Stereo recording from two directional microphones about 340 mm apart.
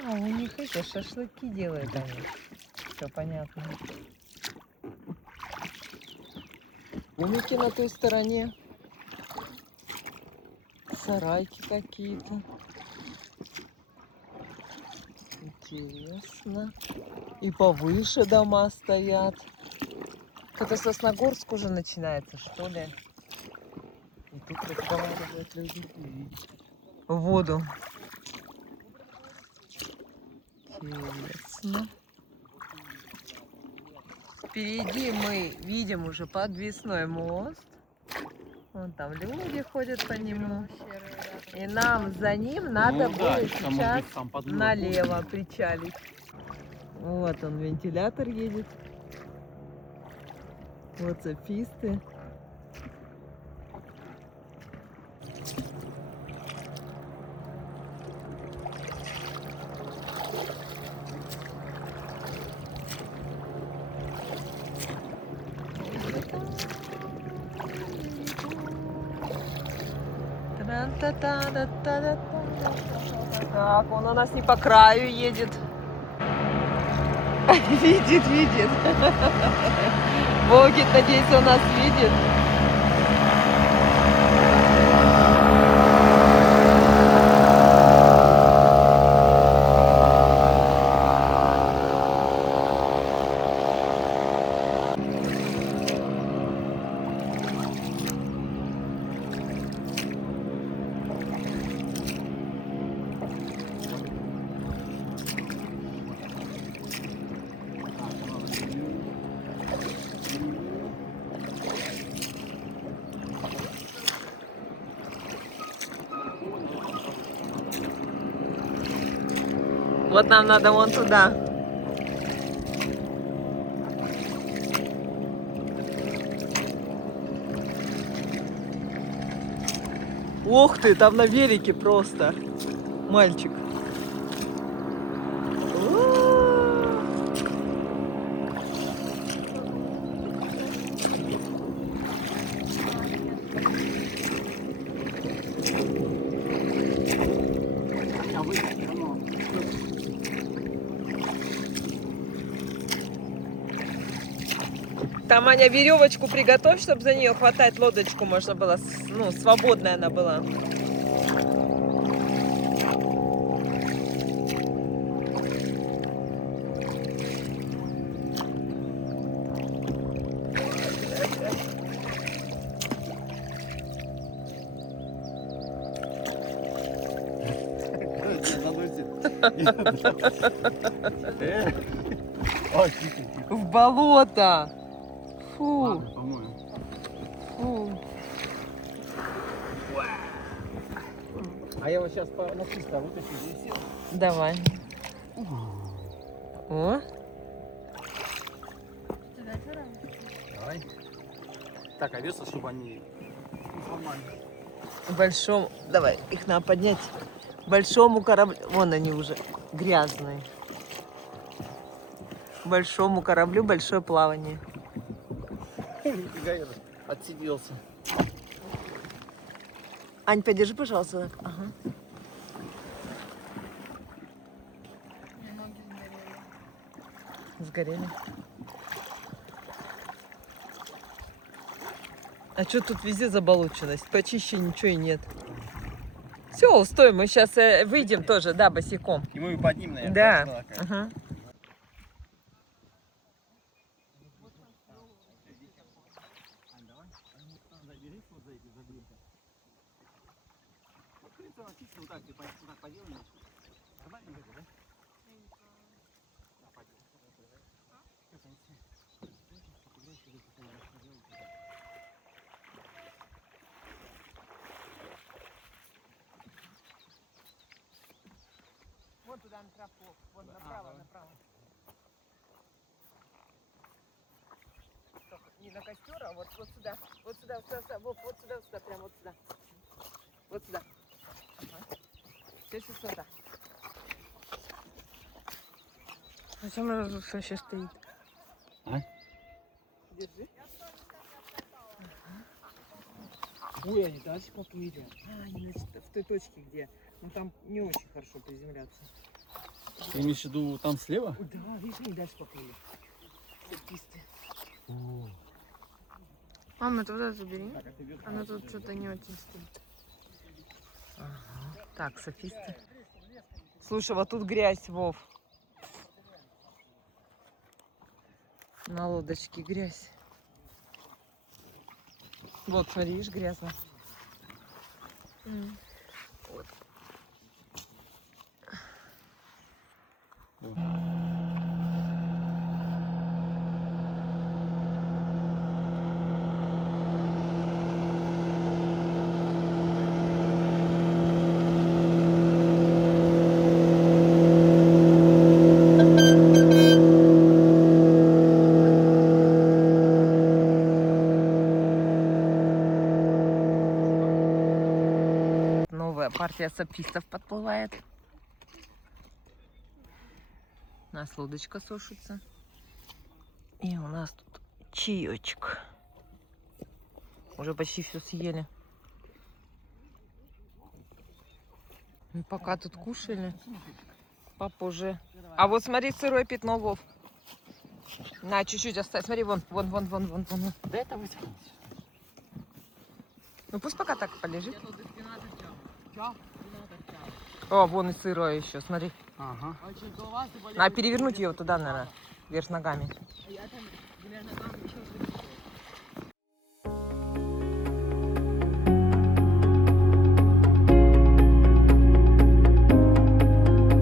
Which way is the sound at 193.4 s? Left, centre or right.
Centre.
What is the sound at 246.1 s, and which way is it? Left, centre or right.
Rowboat, centre.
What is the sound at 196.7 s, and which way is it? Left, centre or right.
Speech, centre.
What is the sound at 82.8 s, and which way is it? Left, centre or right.
Vehicle, centre.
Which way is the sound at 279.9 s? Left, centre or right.
Centre.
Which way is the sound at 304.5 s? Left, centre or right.
Centre.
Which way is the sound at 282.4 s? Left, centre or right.
Centre.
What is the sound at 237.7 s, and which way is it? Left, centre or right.
Speech, centre.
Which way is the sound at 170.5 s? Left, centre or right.
Right.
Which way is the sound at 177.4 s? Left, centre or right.
Left.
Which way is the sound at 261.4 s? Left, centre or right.
Centre.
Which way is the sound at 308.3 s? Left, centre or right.
Centre.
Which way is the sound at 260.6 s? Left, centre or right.
Centre.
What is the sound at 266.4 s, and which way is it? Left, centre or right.
Rowboat, centre.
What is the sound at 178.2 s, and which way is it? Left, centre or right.
Vehicle, left.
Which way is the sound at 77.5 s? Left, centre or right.
Centre.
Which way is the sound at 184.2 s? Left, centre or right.
Centre.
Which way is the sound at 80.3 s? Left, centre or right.
Centre.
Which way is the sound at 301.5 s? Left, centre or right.
Left.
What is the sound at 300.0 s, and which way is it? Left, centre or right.
Speech, centre.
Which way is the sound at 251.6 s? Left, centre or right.
Centre.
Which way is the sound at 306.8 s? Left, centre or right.
Centre.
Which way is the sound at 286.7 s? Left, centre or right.
Centre.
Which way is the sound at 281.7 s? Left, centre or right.
Centre.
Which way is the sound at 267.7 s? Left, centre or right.
Centre.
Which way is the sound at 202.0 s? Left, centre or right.
Centre.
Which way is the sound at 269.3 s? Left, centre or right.
Centre.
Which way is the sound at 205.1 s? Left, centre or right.
Centre.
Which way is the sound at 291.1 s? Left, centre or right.
Centre.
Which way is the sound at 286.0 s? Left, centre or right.
Centre.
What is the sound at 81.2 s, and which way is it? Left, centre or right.
Speech, centre.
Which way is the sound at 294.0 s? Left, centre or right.
Left.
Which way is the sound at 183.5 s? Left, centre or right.
Centre.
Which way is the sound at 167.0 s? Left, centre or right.
Right.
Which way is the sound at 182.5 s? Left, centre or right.
Right.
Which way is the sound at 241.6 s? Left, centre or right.
Centre.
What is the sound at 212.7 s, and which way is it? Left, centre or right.
Speech, centre.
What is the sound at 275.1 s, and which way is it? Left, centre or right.
Speech, centre.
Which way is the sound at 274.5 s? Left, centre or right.
Centre.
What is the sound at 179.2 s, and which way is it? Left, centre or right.
Music, centre.